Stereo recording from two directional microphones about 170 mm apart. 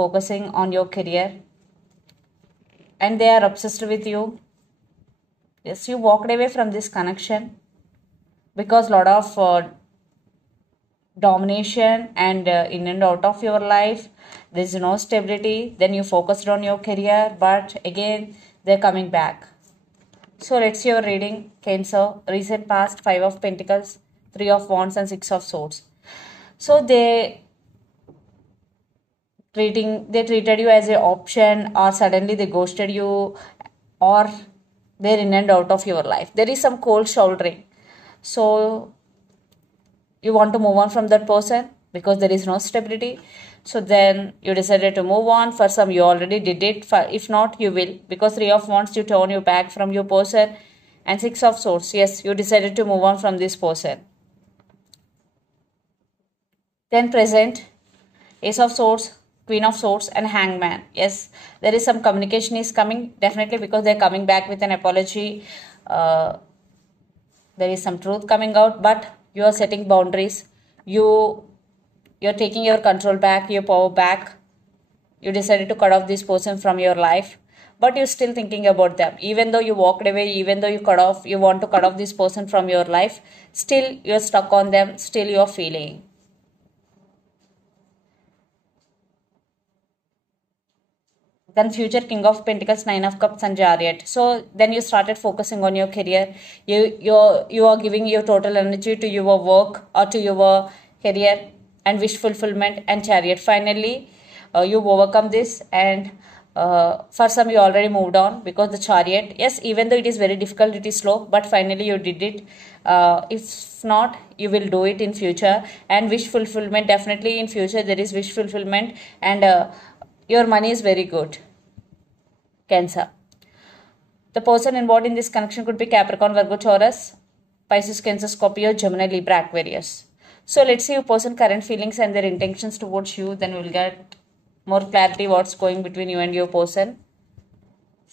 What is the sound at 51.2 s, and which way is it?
A woman's voice, 70° left (ahead or behind).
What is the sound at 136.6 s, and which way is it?
Speech, 60° left (ahead or behind).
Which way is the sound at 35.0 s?
70° left (ahead or behind).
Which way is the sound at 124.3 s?
Centre (ahead or behind).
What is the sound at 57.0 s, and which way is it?
A woman's voice, centre (ahead or behind).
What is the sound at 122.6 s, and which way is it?
A woman's voice, 60° left (ahead or behind).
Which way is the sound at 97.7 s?
65° left (ahead or behind).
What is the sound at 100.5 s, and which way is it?
Speech, centre (ahead or behind).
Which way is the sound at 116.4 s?
65° left (ahead or behind).